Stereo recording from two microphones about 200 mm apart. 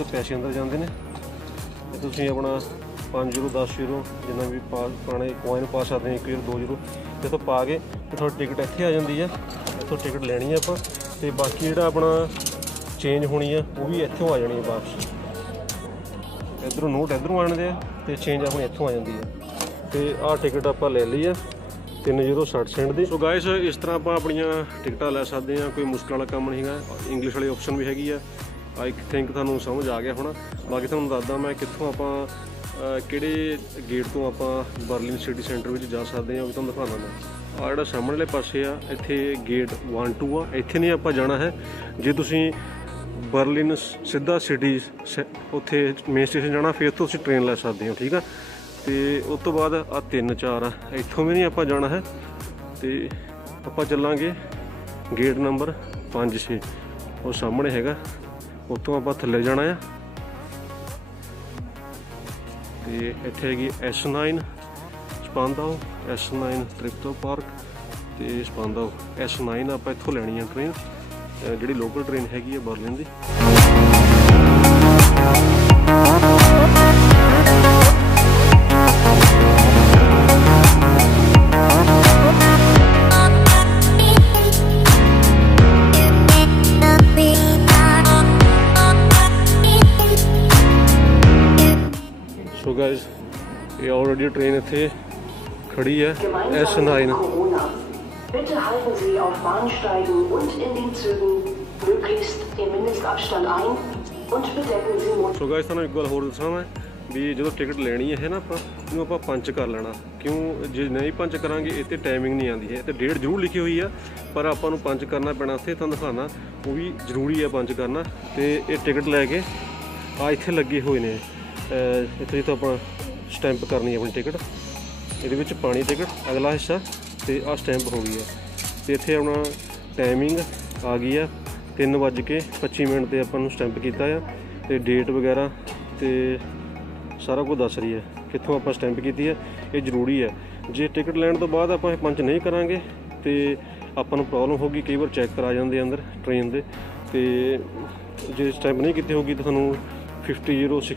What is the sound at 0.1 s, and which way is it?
Speech, 5° right (ahead or behind).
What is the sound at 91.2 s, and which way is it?
Music, centre (ahead or behind).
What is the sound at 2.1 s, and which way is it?
Speech, 5° right (ahead or behind).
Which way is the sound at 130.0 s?
Centre (ahead or behind).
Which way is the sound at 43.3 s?
15° right (ahead or behind).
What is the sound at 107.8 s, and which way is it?
Speech, centre (ahead or behind).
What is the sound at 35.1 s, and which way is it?
Speech, centre (ahead or behind).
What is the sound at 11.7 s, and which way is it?
Speech, 5° right (ahead or behind).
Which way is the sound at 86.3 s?
Centre (ahead or behind).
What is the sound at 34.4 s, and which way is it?
Speech, 15° left (ahead or behind).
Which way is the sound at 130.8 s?
10° right (ahead or behind).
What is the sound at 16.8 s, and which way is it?
Speech, centre (ahead or behind).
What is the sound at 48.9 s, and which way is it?
A man's voice, 15° right (ahead or behind).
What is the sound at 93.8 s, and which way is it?
Speech, 20° right (ahead or behind).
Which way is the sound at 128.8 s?
5° right (ahead or behind).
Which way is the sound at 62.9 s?
10° right (ahead or behind).